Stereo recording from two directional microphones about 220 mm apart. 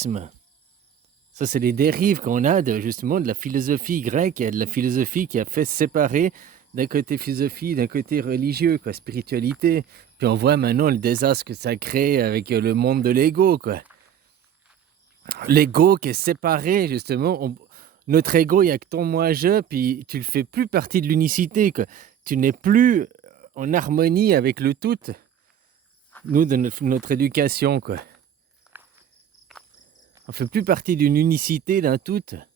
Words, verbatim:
Ça, c'est les dérives qu'on a de, justement de la philosophie grecque, de la philosophie qui a fait séparer d'un côté philosophie, d'un côté religieux, quoi, spiritualité. Puis on voit maintenant le désastre que ça crée avec le monde de l'ego, quoi. L'ego qui est séparé, justement. On, notre ego, il n'y a que ton moi-je, puis tu ne fais plus partie de l'unicité, quoi. Tu n'es plus en harmonie avec le tout, nous, de notre, notre éducation, quoi. On ne fait plus partie d'une unicité, d'un tout.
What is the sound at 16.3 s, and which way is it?
A man's voice, 40° right (ahead or behind).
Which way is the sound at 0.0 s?
30° right (ahead or behind).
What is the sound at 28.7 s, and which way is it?
Walk, 10° right (ahead or behind).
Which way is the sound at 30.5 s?
40° right (ahead or behind).